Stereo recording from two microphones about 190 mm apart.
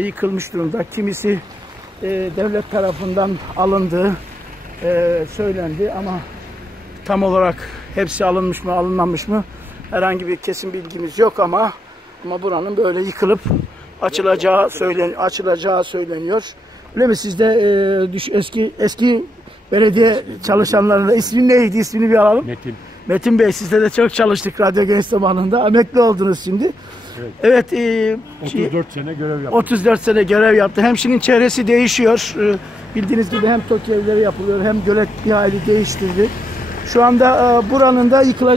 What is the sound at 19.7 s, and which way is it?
Speech, 25° right (ahead or behind).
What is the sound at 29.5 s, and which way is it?
Speech, 10° right (ahead or behind).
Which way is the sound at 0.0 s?
10° right (ahead or behind).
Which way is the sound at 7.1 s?
Centre (ahead or behind).